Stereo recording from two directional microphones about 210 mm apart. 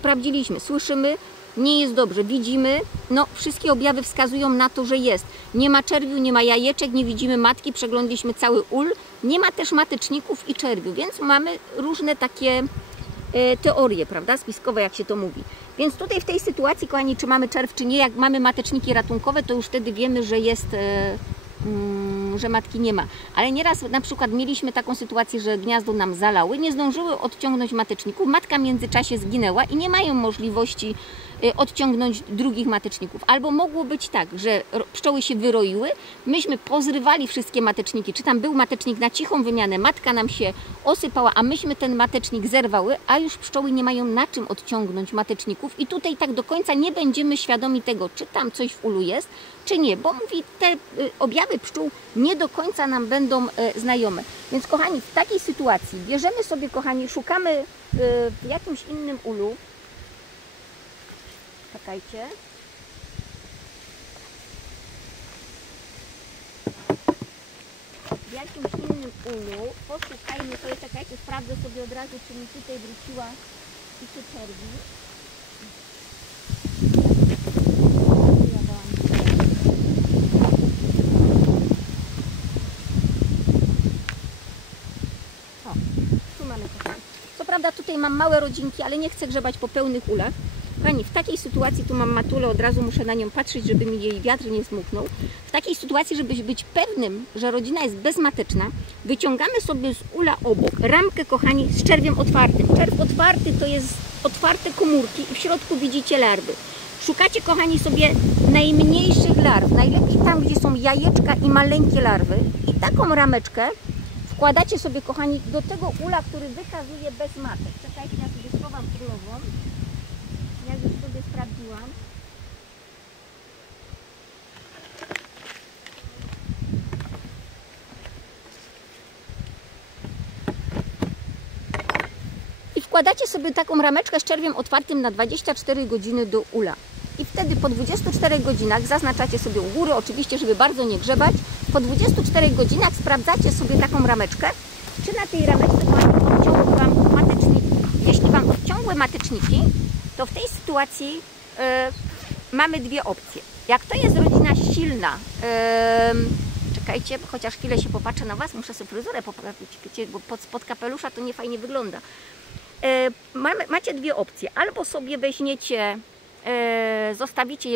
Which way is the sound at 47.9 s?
25° right (ahead or behind).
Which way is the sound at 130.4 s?
5° right (ahead or behind).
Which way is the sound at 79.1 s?
Centre (ahead or behind).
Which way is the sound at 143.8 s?
15° right (ahead or behind).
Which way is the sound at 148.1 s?
10° right (ahead or behind).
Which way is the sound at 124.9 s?
Centre (ahead or behind).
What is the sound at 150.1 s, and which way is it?
Speech, 10° right (ahead or behind).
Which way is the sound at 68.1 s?
15° left (ahead or behind).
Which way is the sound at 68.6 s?
Centre (ahead or behind).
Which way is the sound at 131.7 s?
Centre (ahead or behind).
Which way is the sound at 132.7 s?
20° right (ahead or behind).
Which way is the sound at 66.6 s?
5° left (ahead or behind).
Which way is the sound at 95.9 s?
25° right (ahead or behind).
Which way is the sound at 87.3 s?
20° right (ahead or behind).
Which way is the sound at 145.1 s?
Centre (ahead or behind).